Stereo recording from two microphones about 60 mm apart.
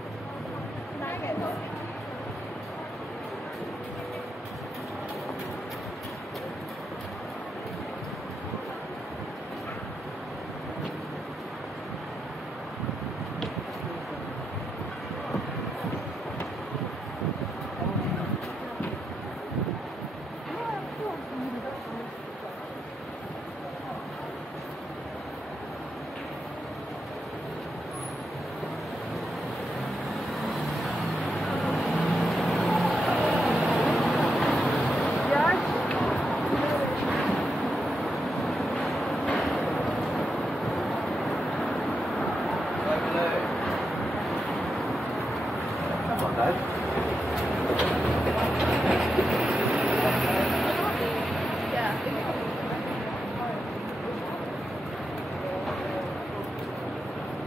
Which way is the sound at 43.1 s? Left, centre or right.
Centre.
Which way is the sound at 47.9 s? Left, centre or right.
Centre.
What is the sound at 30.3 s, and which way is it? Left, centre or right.
Vehicle, centre.